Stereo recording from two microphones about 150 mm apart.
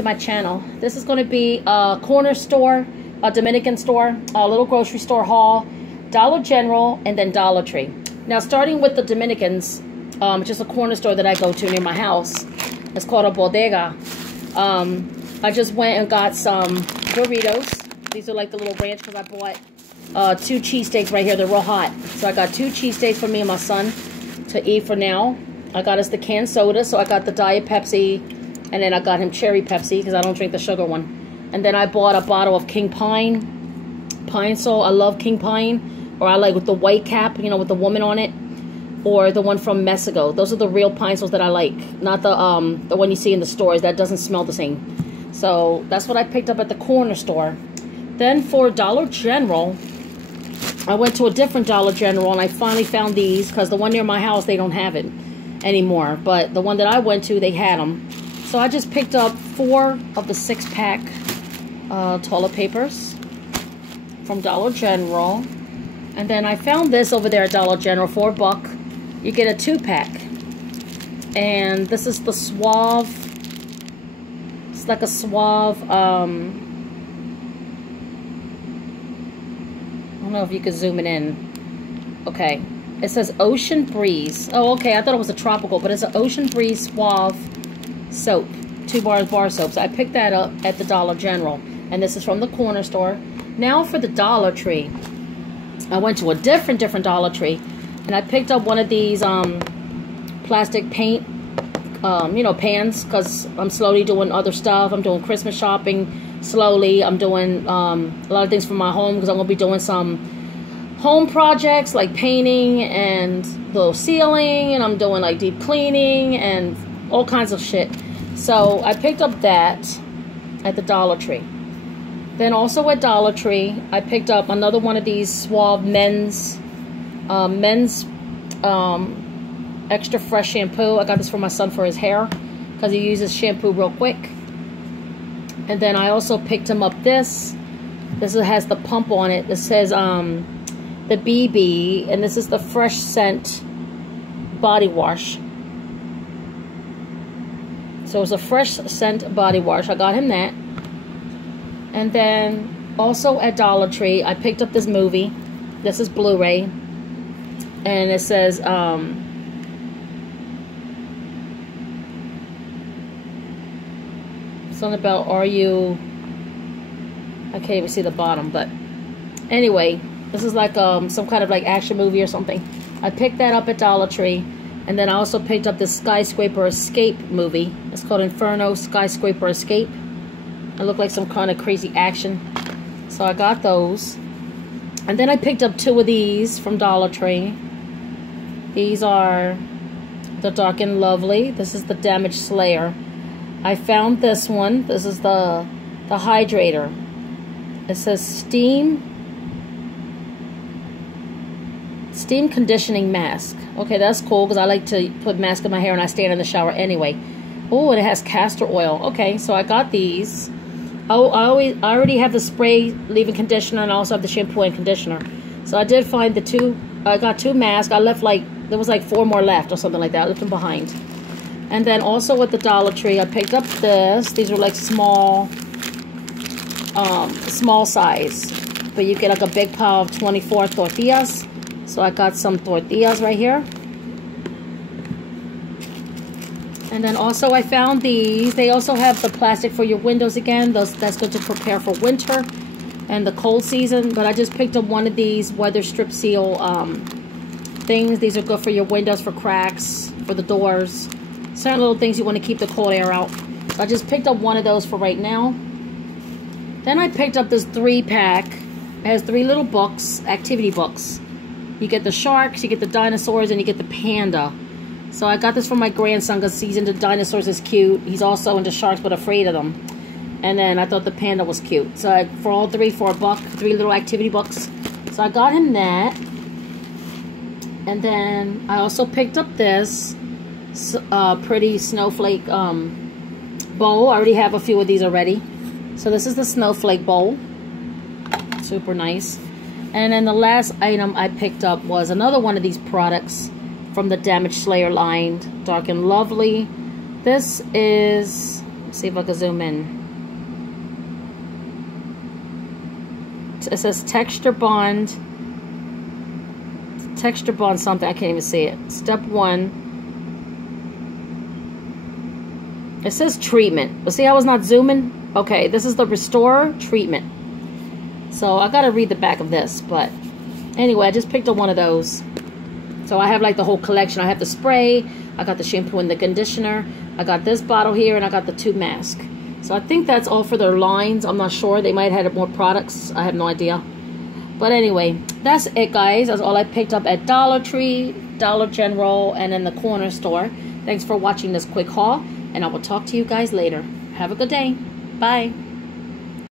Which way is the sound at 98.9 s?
10° left (ahead or behind).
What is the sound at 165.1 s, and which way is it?
A woman's voice, 45° left (ahead or behind).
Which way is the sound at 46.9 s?
15° left (ahead or behind).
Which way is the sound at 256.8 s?
20° left (ahead or behind).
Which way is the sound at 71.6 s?
50° left (ahead or behind).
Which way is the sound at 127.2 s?
40° left (ahead or behind).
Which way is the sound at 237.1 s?
25° left (ahead or behind).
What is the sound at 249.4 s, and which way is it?
A woman's voice, 70° left (ahead or behind).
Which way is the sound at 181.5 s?
10° left (ahead or behind).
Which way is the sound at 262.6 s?
90° left.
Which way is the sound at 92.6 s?
75° left (ahead or behind).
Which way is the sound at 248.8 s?
55° left (ahead or behind).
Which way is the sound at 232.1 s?
50° left (ahead or behind).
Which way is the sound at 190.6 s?
50° left (ahead or behind).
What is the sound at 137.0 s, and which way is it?
A woman's voice, 40° left (ahead or behind).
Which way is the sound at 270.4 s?
15° left (ahead or behind).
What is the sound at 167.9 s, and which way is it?
A woman's voice, 45° left (ahead or behind).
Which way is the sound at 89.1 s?
55° left (ahead or behind).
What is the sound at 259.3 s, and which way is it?
A woman's voice, 15° left (ahead or behind).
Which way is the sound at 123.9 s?
45° left (ahead or behind).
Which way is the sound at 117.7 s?
55° left (ahead or behind).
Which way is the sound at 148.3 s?
40° left (ahead or behind).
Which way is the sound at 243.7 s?
55° left (ahead or behind).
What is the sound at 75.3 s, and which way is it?
Speech, 50° left (ahead or behind).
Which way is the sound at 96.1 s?
45° left (ahead or behind).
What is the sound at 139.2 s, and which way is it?
A woman's voice, 45° left (ahead or behind).